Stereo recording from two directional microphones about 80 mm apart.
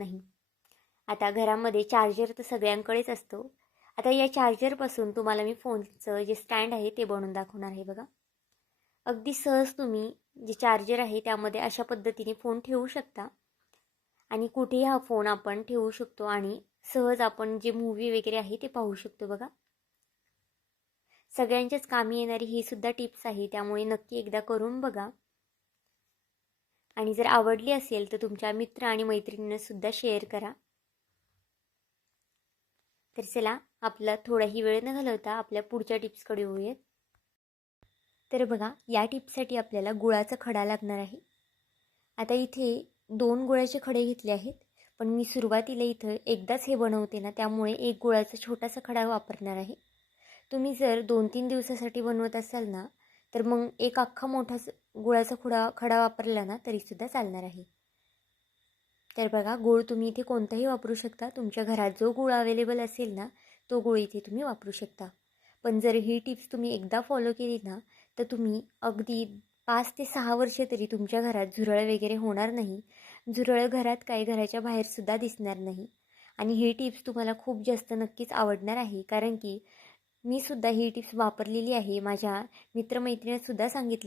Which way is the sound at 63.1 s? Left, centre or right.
Left.